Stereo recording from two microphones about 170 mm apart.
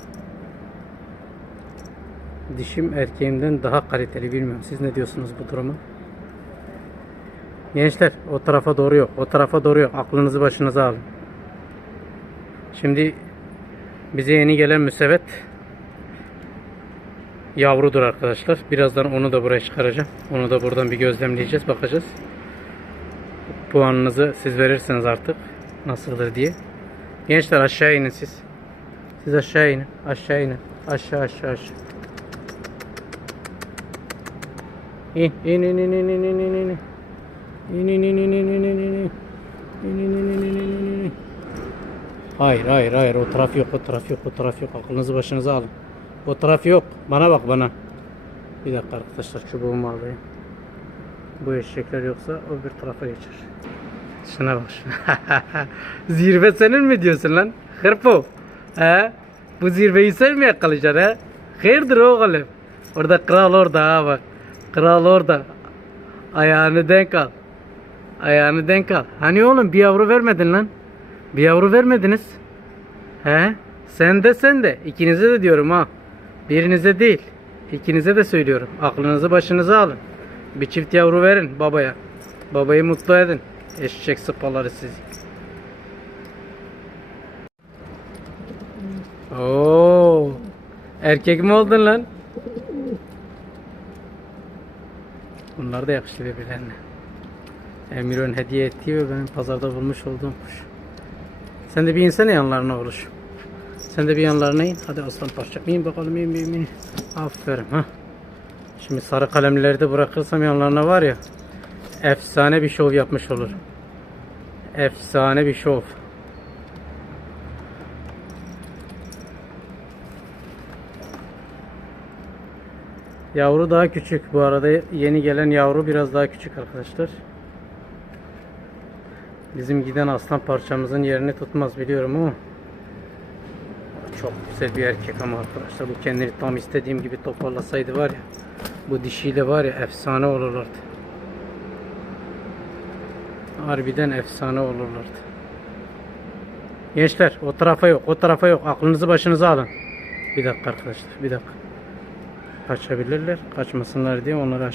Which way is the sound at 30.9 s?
15° left (ahead or behind).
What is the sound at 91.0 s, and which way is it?
Speech, 5° left (ahead or behind).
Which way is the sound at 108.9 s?
10° left (ahead or behind).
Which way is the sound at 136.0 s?
10° right (ahead or behind).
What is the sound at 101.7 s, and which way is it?
Speech, 15° left (ahead or behind).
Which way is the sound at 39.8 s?
45° left (ahead or behind).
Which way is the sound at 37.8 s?
40° left (ahead or behind).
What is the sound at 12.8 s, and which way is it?
Speech, 10° left (ahead or behind).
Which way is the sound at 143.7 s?
10° left (ahead or behind).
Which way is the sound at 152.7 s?
15° left (ahead or behind).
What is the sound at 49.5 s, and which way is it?
Speech, 20° left (ahead or behind).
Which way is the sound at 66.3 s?
10° right (ahead or behind).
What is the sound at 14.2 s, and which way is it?
Speech, 10° left (ahead or behind).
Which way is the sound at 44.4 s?
50° left (ahead or behind).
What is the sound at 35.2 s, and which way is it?
Speech, centre (ahead or behind).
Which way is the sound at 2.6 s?
15° left (ahead or behind).